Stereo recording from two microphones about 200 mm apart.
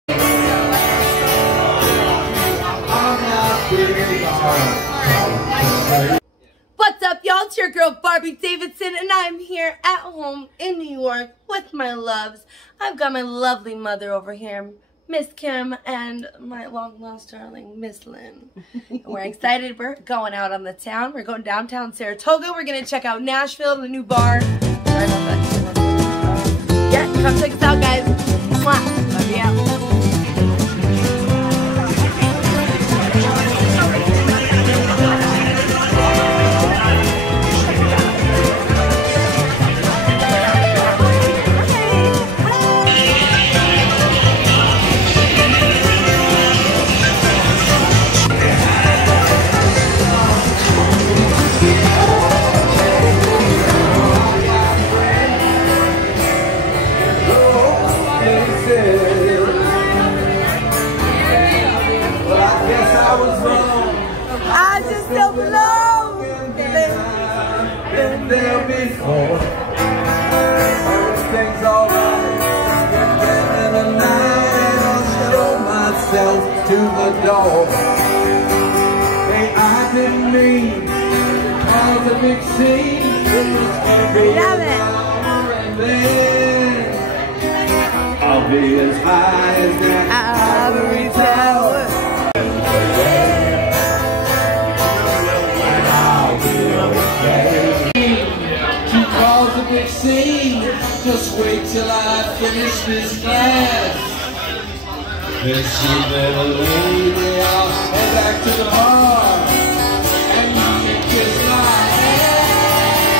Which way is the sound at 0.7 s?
40° right (ahead or behind).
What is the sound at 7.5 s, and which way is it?
A woman's voice, centre (ahead or behind).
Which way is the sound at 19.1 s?
5° left (ahead or behind).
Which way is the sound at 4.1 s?
40° right (ahead or behind).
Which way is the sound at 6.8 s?
Centre (ahead or behind).